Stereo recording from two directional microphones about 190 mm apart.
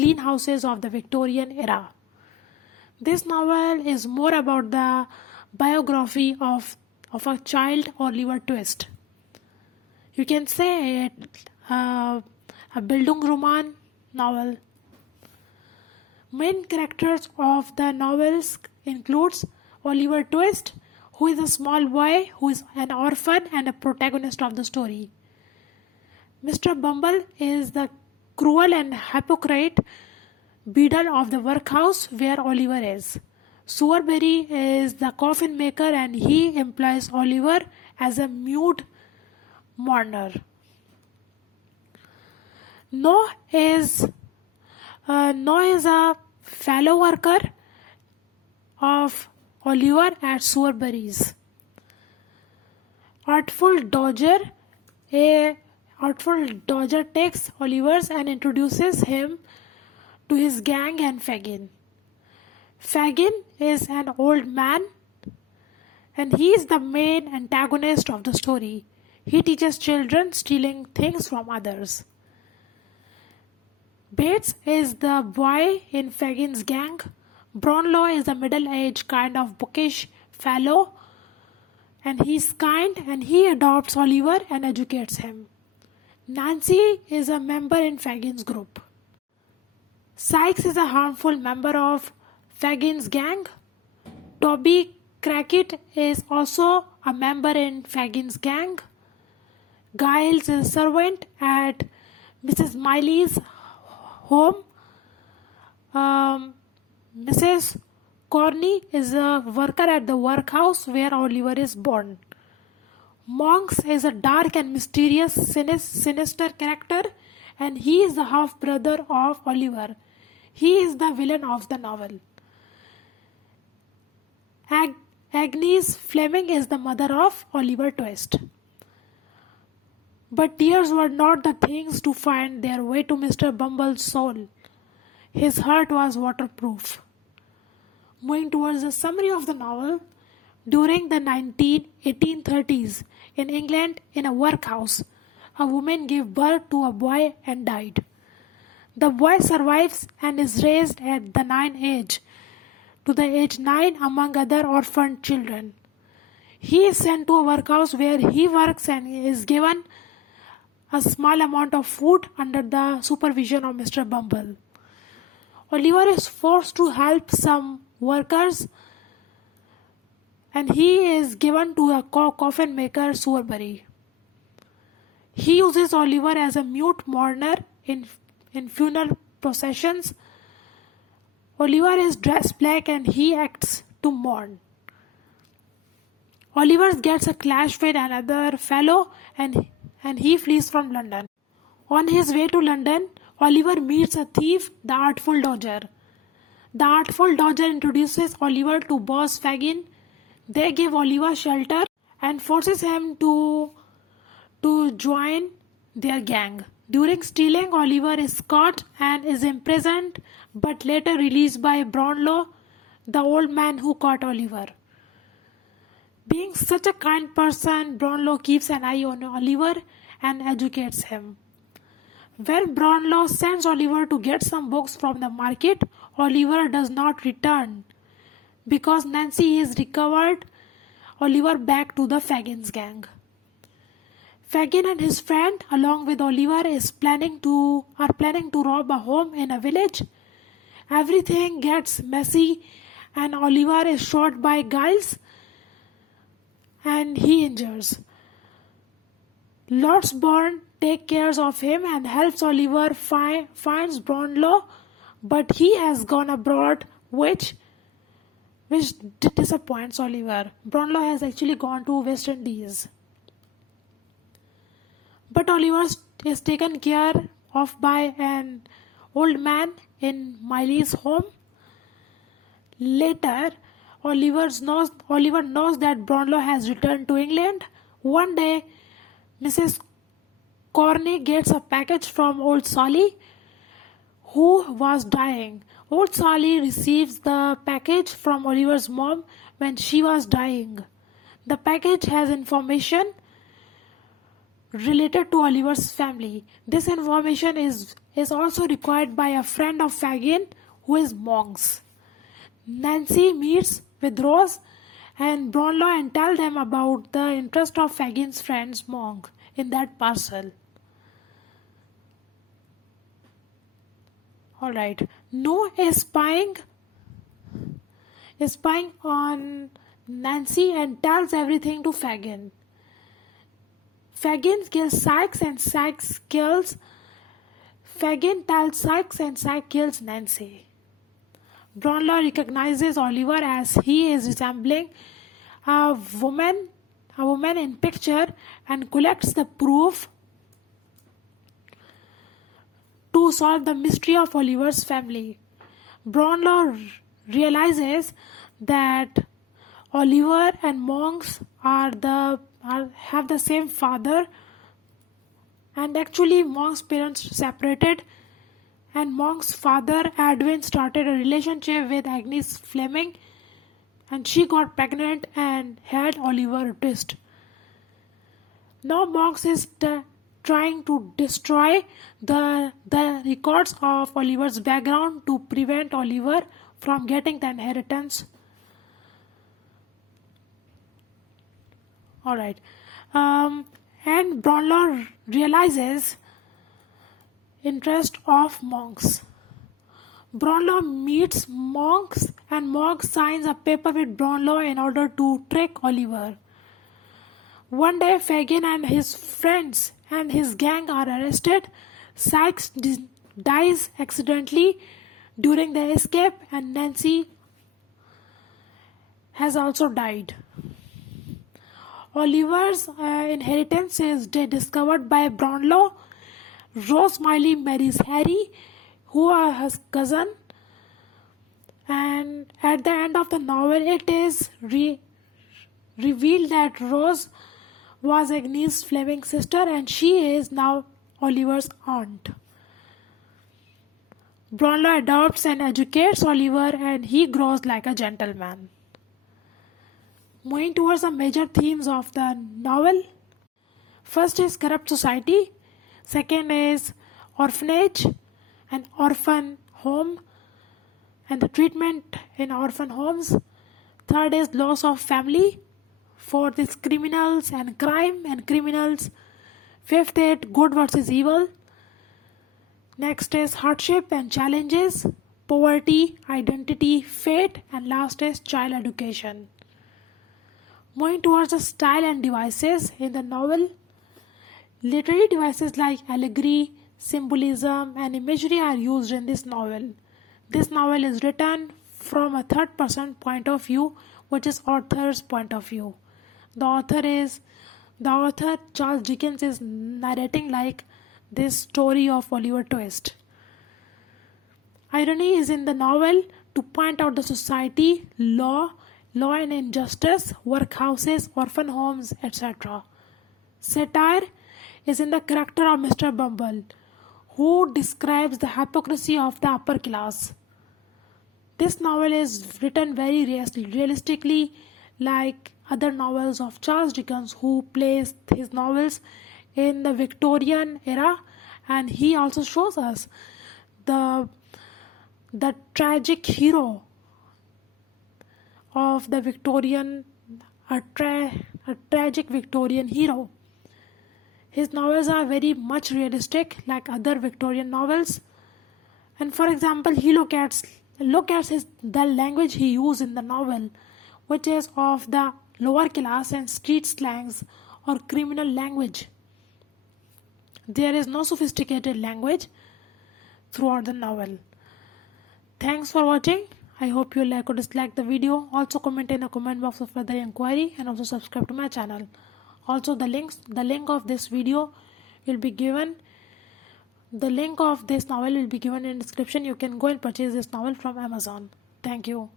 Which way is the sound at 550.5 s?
35° left (ahead or behind).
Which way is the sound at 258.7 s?
35° left (ahead or behind).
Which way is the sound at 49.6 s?
45° left (ahead or behind).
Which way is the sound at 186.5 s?
40° left (ahead or behind).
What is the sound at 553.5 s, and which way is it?
A woman's voice, 45° left (ahead or behind).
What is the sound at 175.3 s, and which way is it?
A woman's voice, 40° left (ahead or behind).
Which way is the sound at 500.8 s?
35° left (ahead or behind).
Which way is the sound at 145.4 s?
35° left (ahead or behind).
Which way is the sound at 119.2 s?
30° left (ahead or behind).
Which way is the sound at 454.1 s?
30° left (ahead or behind).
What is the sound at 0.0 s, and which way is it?
A woman's voice, 40° left (ahead or behind).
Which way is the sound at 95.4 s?
30° left (ahead or behind).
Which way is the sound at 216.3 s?
35° left (ahead or behind).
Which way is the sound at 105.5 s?
35° left (ahead or behind).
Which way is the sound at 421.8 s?
30° left (ahead or behind).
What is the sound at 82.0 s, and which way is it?
A woman's voice, 35° left (ahead or behind).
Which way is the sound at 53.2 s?
35° left (ahead or behind).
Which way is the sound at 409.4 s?
35° left (ahead or behind).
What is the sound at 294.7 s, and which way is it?
A woman's voice, 30° left (ahead or behind).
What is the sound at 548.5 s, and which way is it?
Speech, 25° left (ahead or behind).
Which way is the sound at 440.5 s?
30° left (ahead or behind).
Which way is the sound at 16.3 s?
30° left (ahead or behind).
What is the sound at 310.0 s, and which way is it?
A woman's voice, 35° left (ahead or behind).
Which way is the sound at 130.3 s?
35° left (ahead or behind).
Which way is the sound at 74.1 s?
35° left (ahead or behind).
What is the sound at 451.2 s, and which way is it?
Speech, 35° left (ahead or behind).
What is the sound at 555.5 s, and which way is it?
A woman's voice, 35° left (ahead or behind).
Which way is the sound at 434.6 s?
40° left (ahead or behind).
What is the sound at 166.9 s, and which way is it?
A woman's voice, 40° left (ahead or behind).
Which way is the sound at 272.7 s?
40° left (ahead or behind).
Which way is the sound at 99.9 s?
35° left (ahead or behind).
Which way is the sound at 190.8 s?
30° left (ahead or behind).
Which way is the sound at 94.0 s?
30° left (ahead or behind).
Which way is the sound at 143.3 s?
40° left (ahead or behind).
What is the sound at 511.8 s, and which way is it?
A woman's voice, 30° left (ahead or behind).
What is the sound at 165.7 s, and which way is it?
A woman's voice, 40° left (ahead or behind).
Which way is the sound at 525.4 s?
40° left (ahead or behind).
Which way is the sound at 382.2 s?
35° left (ahead or behind).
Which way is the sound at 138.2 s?
30° left (ahead or behind).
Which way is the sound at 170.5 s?
40° left (ahead or behind).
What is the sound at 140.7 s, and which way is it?
A woman's voice, 45° left (ahead or behind).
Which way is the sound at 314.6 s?
35° left (ahead or behind).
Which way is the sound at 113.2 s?
35° left (ahead or behind).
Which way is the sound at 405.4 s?
30° left (ahead or behind).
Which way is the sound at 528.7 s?
40° left (ahead or behind).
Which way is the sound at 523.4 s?
35° left (ahead or behind).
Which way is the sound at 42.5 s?
40° left (ahead or behind).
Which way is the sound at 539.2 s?
35° left (ahead or behind).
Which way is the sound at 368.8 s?
35° left (ahead or behind).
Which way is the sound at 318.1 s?
30° left (ahead or behind).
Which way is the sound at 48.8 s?
45° left (ahead or behind).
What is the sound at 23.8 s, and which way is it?
Speech, 40° left (ahead or behind).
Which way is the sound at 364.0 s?
30° left (ahead or behind).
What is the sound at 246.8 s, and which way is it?
A woman's voice, 35° left (ahead or behind).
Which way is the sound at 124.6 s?
35° left (ahead or behind).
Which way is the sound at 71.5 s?
40° left (ahead or behind).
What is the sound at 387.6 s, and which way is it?
Speech, 30° left (ahead or behind).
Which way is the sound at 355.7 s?
30° left (ahead or behind).